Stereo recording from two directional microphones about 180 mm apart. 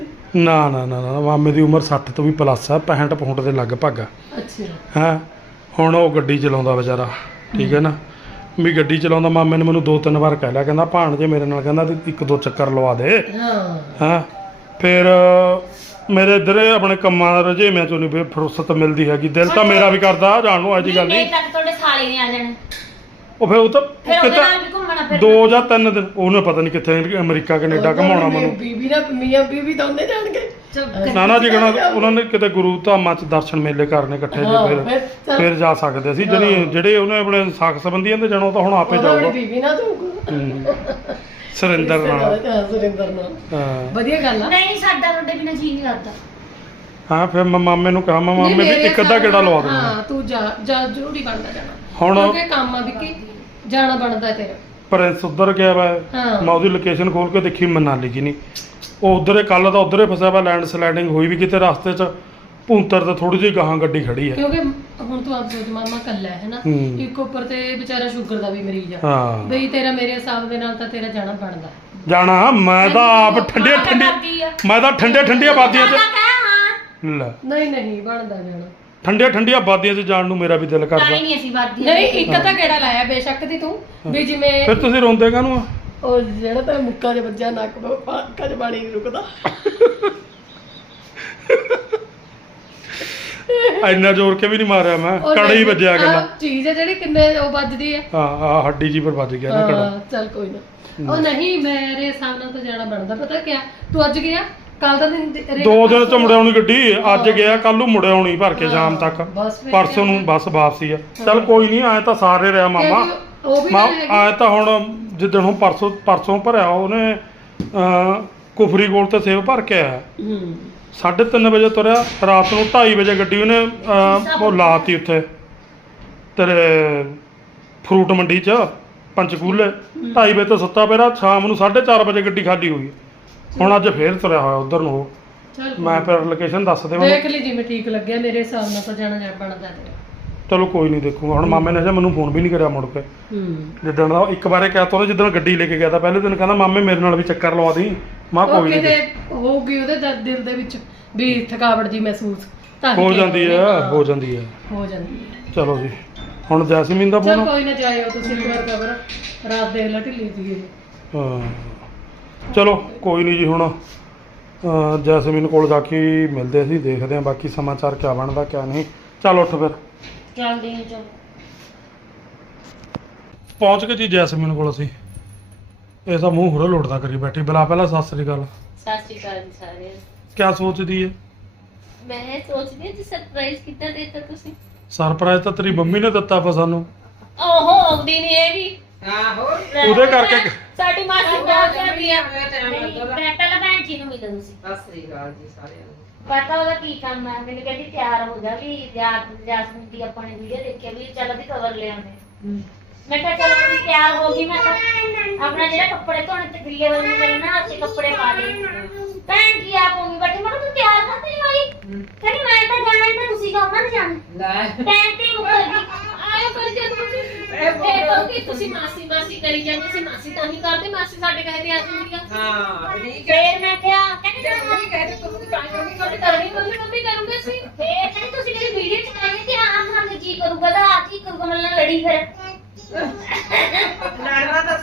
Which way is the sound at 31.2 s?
5° left (ahead or behind).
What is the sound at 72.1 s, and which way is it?
A man's voice, 10° left (ahead or behind).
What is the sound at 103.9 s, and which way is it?
A man's voice, centre (ahead or behind).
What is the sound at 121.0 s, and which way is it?
Speech, 5° left (ahead or behind).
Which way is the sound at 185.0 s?
10° right (ahead or behind).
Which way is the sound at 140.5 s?
10° left (ahead or behind).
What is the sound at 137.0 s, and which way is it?
Speech, 5° right (ahead or behind).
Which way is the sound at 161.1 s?
5° left (ahead or behind).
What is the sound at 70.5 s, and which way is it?
A man's voice, 5° left (ahead or behind).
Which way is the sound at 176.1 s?
10° right (ahead or behind).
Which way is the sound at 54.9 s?
10° left (ahead or behind).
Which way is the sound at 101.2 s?
25° right (ahead or behind).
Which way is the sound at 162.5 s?
10° left (ahead or behind).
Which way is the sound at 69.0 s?
5° left (ahead or behind).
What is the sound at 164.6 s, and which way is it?
Speech, 10° left (ahead or behind).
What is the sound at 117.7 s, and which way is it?
Speech, centre (ahead or behind).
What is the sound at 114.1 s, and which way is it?
A man's voice, centre (ahead or behind).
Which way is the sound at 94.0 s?
Centre (ahead or behind).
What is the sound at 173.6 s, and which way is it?
A man's voice, 5° right (ahead or behind).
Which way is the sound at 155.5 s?
5° left (ahead or behind).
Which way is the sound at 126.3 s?
5° left (ahead or behind).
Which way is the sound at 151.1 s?
5° left (ahead or behind).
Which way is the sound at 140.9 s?
10° left (ahead or behind).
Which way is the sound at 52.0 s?
5° left (ahead or behind).